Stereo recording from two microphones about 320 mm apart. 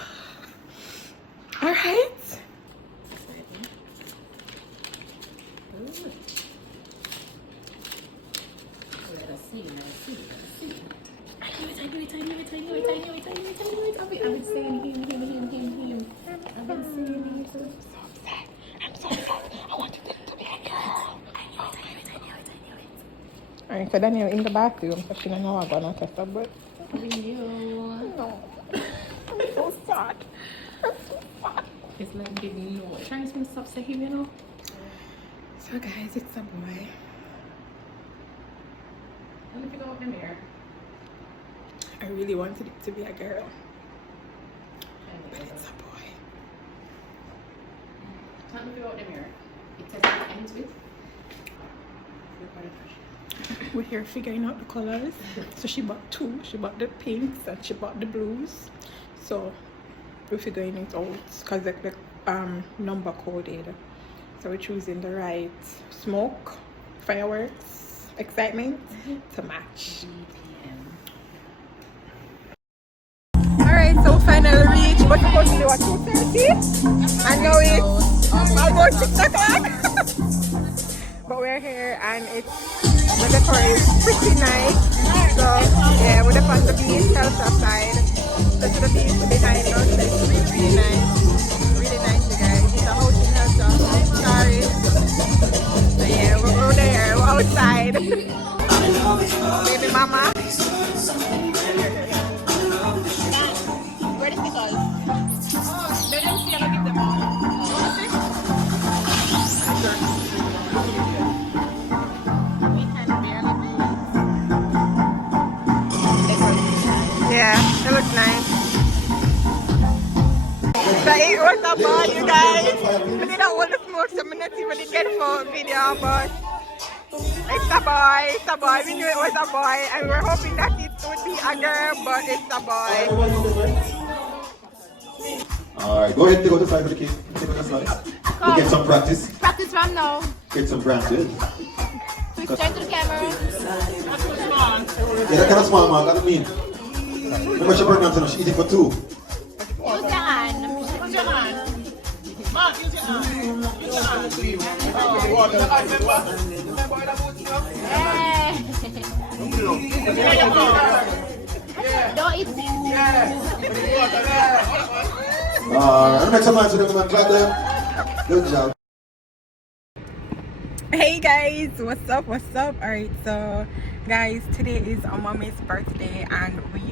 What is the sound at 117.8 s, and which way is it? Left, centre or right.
Vehicle, centre.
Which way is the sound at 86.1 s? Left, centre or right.
Centre.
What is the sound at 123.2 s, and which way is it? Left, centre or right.
Music, centre.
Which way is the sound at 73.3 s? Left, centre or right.
Centre.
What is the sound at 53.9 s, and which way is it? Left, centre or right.
Speech, centre.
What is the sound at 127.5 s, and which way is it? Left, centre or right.
Speech, centre.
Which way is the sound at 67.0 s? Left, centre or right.
Centre.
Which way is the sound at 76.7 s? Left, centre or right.
Centre.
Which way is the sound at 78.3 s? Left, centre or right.
Centre.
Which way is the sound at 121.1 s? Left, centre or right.
Centre.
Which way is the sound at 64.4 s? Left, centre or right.
Centre.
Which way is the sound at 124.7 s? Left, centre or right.
Centre.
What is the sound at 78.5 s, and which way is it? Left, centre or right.
A woman's voice, centre.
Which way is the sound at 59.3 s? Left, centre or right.
Centre.